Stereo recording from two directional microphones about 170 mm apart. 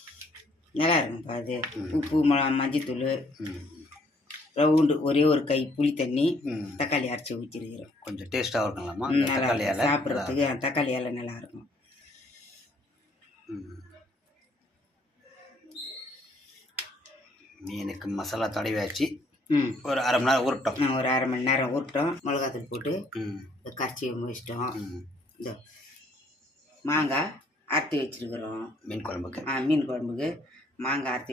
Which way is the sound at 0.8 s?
35° left (ahead or behind).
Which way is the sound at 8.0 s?
Centre (ahead or behind).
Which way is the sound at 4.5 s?
35° left (ahead or behind).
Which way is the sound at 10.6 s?
35° left (ahead or behind).